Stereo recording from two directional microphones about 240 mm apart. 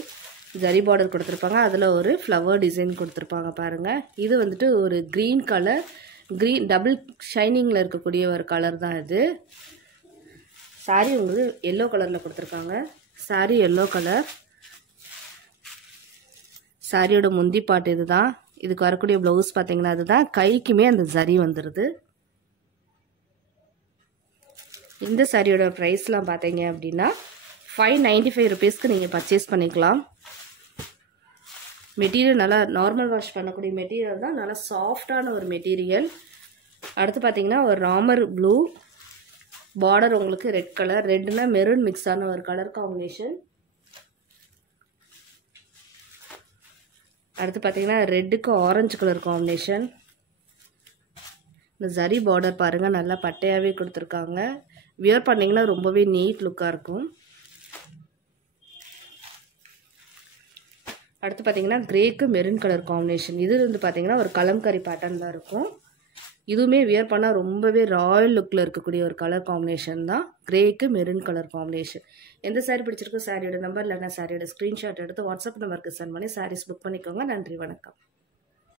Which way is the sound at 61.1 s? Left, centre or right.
Right.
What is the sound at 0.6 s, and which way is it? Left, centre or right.
Speech, right.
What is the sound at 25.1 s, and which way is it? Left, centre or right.
Speech, right.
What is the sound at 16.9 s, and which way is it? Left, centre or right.
Speech, right.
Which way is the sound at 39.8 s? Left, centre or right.
Right.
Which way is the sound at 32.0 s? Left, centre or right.
Right.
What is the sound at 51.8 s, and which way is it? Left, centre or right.
Speech, right.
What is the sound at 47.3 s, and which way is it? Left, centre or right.
Speech, right.